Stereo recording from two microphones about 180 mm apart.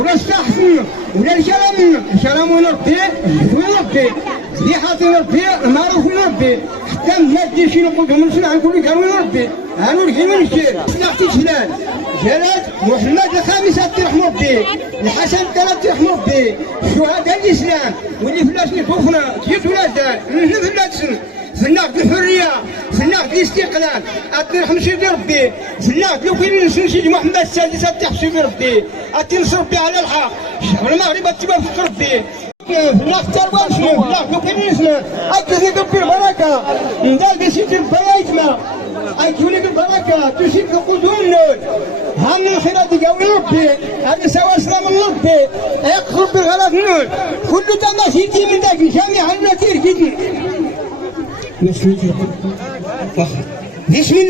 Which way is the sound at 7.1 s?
65° right (ahead or behind).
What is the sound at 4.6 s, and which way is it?
A man's voice, 65° right (ahead or behind).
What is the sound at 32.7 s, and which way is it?
A man's voice, 40° left (ahead or behind).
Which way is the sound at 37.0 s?
35° right (ahead or behind).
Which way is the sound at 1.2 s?
65° right (ahead or behind).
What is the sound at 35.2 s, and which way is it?
Speech, 20° right (ahead or behind).